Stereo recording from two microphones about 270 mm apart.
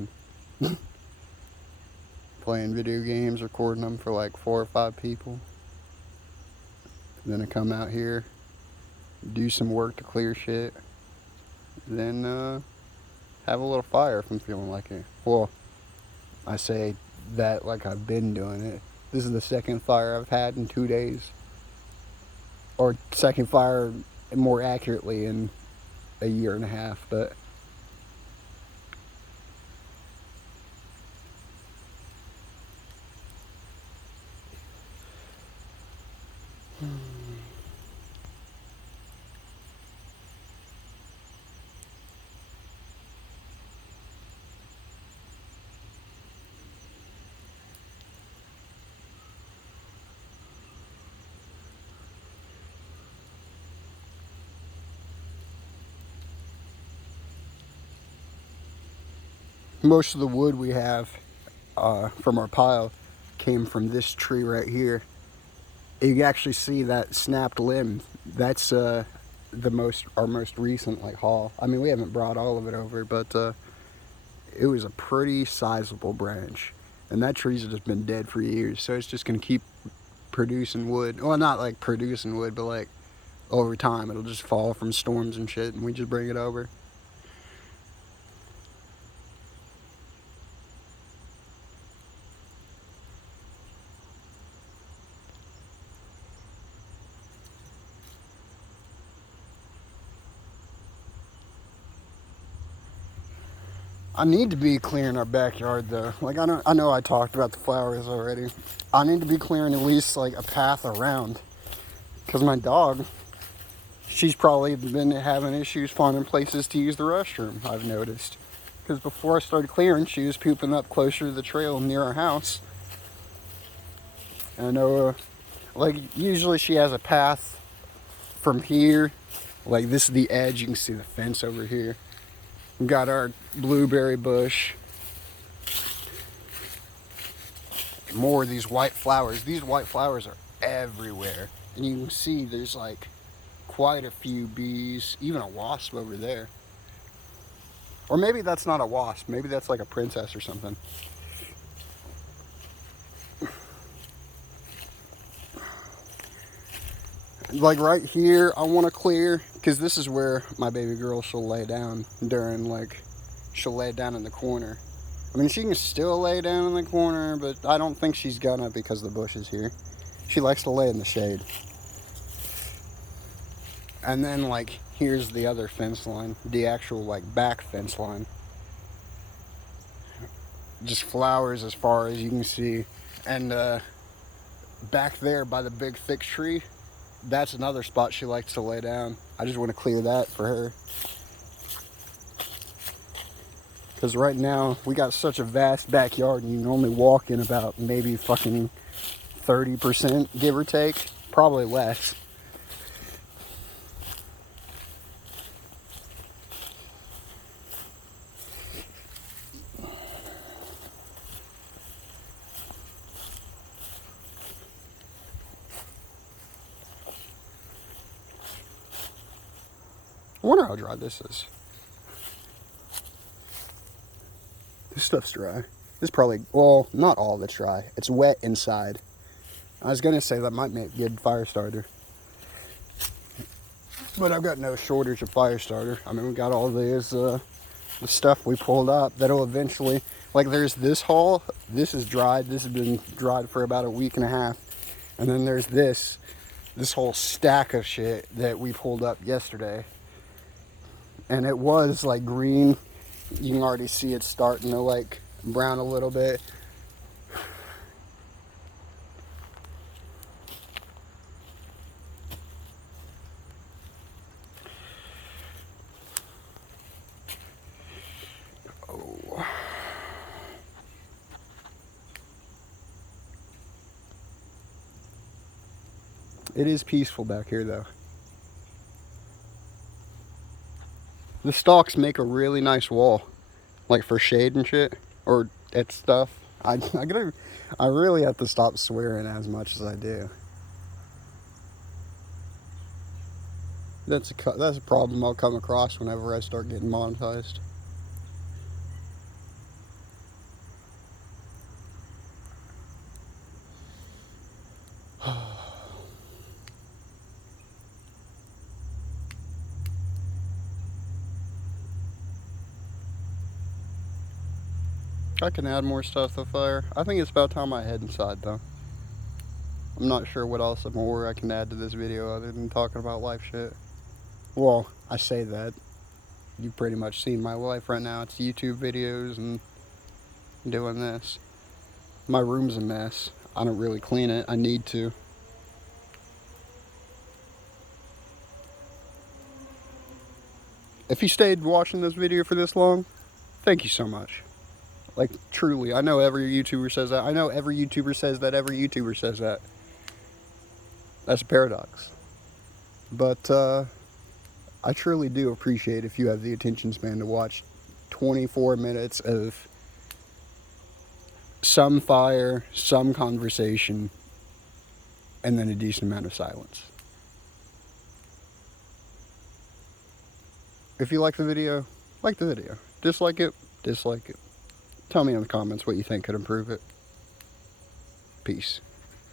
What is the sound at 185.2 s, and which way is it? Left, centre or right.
Speech, centre.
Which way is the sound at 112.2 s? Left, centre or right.
Centre.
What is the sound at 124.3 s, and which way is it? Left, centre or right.
Speech, centre.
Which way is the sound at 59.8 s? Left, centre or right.
Centre.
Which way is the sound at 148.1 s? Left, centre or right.
Centre.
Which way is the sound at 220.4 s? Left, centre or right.
Centre.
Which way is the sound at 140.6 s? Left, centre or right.
Centre.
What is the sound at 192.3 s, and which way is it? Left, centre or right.
Walk, left.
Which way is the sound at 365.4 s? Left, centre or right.
Centre.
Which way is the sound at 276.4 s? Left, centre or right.
Centre.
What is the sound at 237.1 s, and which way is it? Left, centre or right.
Speech, centre.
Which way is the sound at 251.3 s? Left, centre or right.
Centre.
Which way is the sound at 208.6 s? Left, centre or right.
Centre.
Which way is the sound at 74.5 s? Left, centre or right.
Centre.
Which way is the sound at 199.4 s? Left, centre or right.
Centre.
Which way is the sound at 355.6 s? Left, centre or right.
Centre.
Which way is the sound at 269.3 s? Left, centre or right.
Centre.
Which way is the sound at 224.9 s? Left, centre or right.
Centre.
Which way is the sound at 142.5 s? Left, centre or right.
Left.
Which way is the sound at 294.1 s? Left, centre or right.
Centre.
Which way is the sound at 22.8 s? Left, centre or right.
Centre.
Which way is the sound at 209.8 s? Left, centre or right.
Right.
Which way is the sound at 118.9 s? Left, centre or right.
Left.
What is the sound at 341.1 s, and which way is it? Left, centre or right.
Speech, centre.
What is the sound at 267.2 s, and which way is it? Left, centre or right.
Vehicle, left.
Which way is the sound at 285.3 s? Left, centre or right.
Centre.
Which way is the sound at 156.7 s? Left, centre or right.
Left.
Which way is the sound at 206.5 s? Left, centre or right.
Left.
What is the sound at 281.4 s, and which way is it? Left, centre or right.
Speech, centre.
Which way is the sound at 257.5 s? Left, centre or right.
Centre.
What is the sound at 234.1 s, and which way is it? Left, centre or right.
Speech, centre.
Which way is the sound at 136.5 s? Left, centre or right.
Left.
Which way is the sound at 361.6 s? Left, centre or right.
Centre.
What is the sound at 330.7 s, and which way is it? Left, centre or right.
Speech, centre.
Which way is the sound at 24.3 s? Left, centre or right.
Centre.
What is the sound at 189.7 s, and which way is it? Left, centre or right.
Speech, centre.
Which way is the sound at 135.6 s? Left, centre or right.
Left.